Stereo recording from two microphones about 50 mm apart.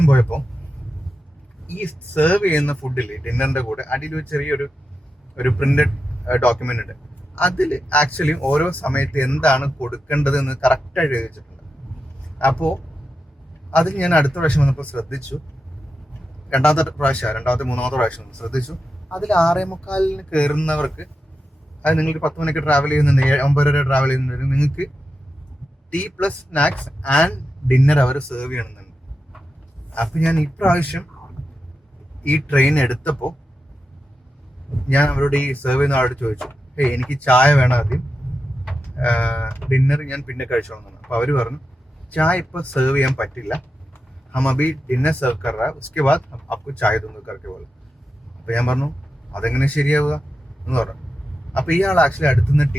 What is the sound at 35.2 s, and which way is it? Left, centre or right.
Speech, left.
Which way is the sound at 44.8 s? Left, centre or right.
Left.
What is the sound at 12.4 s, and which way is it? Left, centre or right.
Speech, left.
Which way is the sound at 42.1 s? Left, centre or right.
Left.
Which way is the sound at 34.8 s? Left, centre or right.
Left.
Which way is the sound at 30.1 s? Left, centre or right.
Left.